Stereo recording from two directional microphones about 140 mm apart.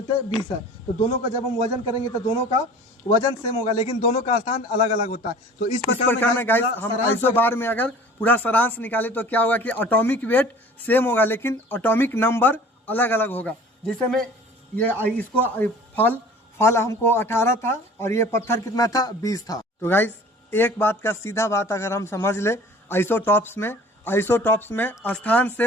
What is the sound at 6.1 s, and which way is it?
A man's voice, 15° left (ahead or behind).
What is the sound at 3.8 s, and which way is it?
A man's voice, 50° left (ahead or behind).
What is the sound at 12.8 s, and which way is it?
A man's voice, 15° left (ahead or behind).